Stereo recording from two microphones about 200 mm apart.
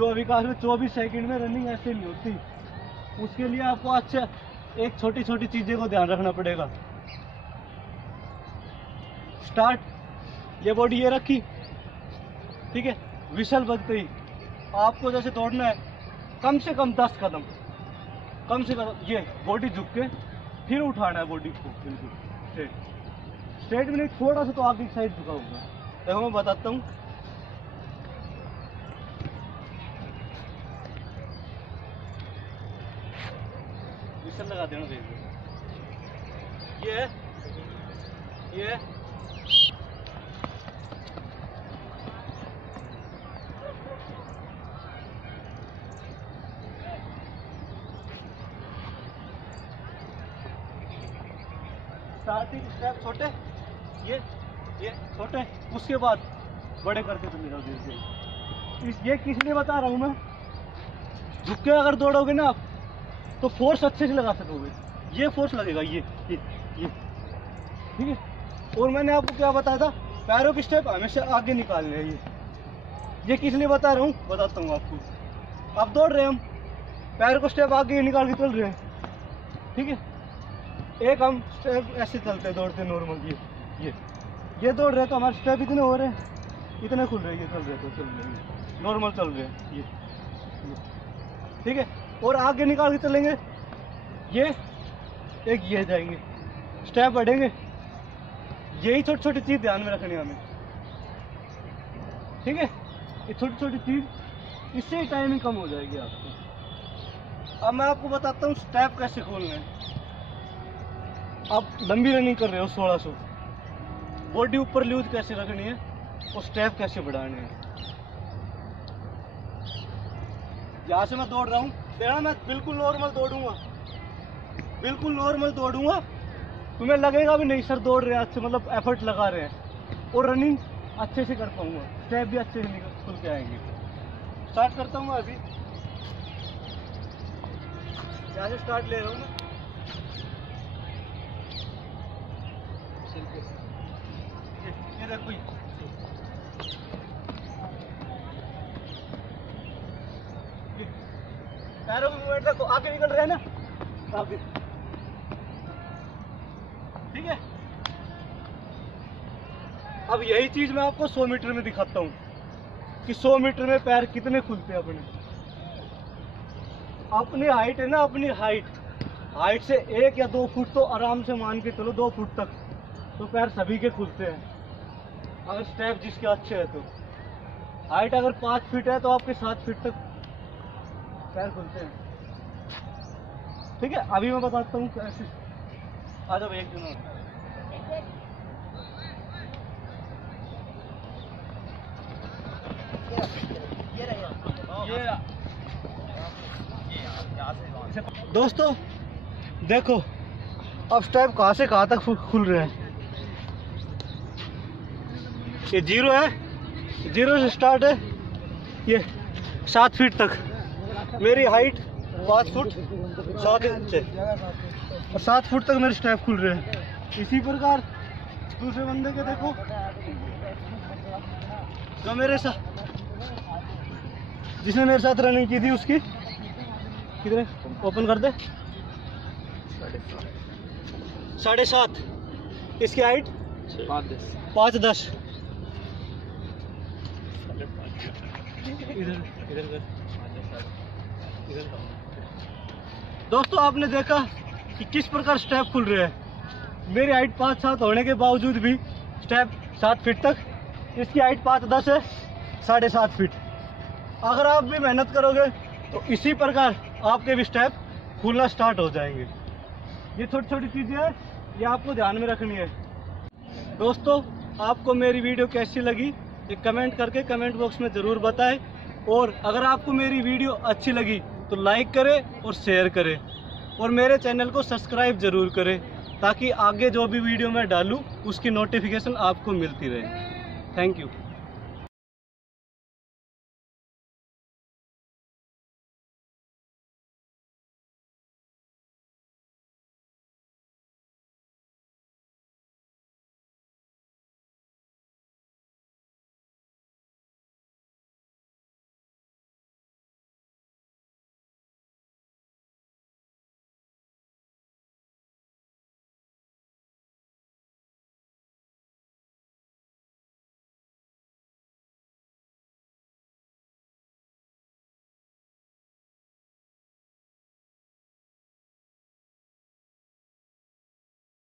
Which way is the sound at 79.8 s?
5° left (ahead or behind).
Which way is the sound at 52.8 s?
25° right (ahead or behind).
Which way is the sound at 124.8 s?
20° right (ahead or behind).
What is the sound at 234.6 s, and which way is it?
A man's voice, 30° right (ahead or behind).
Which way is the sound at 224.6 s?
20° right (ahead or behind).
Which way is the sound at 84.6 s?
10° left (ahead or behind).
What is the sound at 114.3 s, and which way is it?
Speech, 10° right (ahead or behind).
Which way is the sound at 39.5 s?
Centre (ahead or behind).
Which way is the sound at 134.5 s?
5° right (ahead or behind).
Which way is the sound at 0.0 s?
5° left (ahead or behind).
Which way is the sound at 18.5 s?
5° right (ahead or behind).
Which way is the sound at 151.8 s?
20° left (ahead or behind).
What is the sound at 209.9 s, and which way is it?
A man's voice, 10° left (ahead or behind).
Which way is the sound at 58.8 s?
Centre (ahead or behind).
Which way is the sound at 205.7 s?
5° right (ahead or behind).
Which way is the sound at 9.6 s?
10° right (ahead or behind).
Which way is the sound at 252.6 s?
15° right (ahead or behind).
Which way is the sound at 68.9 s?
10° right (ahead or behind).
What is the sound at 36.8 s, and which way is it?
Speech, 5° right (ahead or behind).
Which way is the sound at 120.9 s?
25° right (ahead or behind).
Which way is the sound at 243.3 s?
5° right (ahead or behind).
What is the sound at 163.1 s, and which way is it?
Speech, centre (ahead or behind).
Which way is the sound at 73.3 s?
10° right (ahead or behind).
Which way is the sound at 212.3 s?
25° left (ahead or behind).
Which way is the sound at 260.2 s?
5° right (ahead or behind).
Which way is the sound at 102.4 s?
5° right (ahead or behind).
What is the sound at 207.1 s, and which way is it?
Speech, 5° right (ahead or behind).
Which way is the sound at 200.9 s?
20° right (ahead or behind).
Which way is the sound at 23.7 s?
5° right (ahead or behind).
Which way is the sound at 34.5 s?
10° right (ahead or behind).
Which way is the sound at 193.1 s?
30° left (ahead or behind).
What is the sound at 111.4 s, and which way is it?
Speech, centre (ahead or behind).